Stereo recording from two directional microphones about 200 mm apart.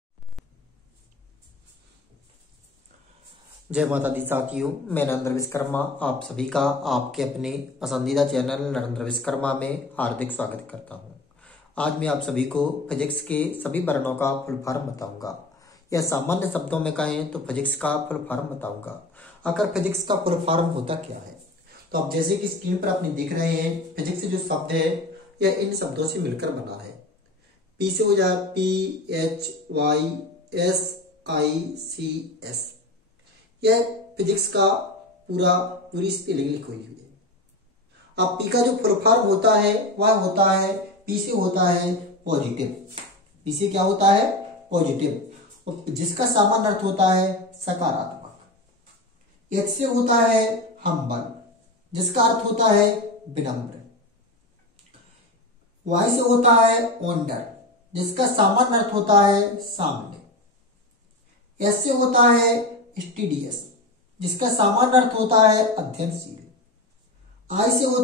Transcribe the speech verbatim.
जय माता दी साथियों, मैं नरेंद्र विश्वकर्मा आप सभी का आपके अपने पसंदीदा चैनल नरेंद्र विश्वकर्मा में हार्दिक स्वागत करता हूं। आज मैं आप सभी को फिजिक्स के सभी वर्णों का फुल फॉर्म बताऊंगा, या सामान्य शब्दों में कहें तो फिजिक्स का फुल फॉर्म बताऊंगा। आखिर फिजिक्स का फुल फॉर्म होता क्या है? तो आप जैसे कि स्क्रीन पर आपने देख रहे हैं, फिजिक्स जो शब्द है यह इन शब्दों से मिलकर बना है। पी से हो जाए P H Y S I C S, यह फिजिक्स का पूरा पूरी स्पेलिंग लिखी हुई है। अब पी का जो फुल फॉर्म होता है वह होता है, पी से होता है पॉजिटिव। पी से क्या होता है? पॉजिटिव, जिसका सामान्य अर्थ होता है सकारात्मक। एच से होता है हम्बल, जिसका अर्थ होता है विनम्र। वाई से होता है वंडर, जिसका सामान्य अर्थ होता है सामान्य। एस से होता है स्टडीएस, जिसका सामान्य अर्थ होता है अध्ययनशील। आई से होता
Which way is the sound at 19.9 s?
25° right (ahead or behind).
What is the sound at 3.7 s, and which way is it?
Speech, 10° right (ahead or behind).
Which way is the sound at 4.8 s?
10° left (ahead or behind).